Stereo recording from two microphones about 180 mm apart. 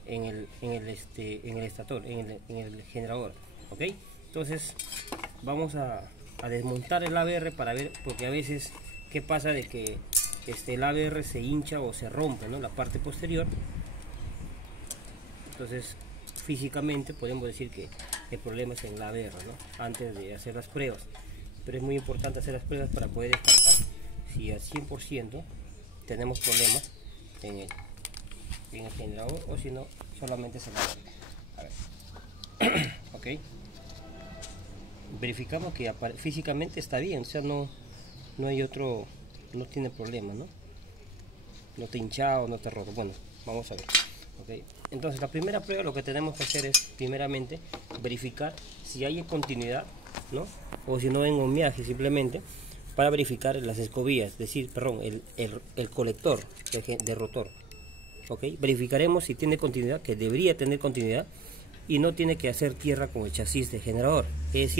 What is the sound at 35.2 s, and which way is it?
Speech, 50° right (ahead or behind).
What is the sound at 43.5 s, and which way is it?
Speech, 45° right (ahead or behind).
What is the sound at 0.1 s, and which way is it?
Speech, 75° right (ahead or behind).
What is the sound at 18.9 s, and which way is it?
Speech, 65° right (ahead or behind).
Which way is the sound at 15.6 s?
75° right (ahead or behind).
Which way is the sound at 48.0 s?
55° right (ahead or behind).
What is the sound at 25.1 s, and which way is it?
Speech, 65° right (ahead or behind).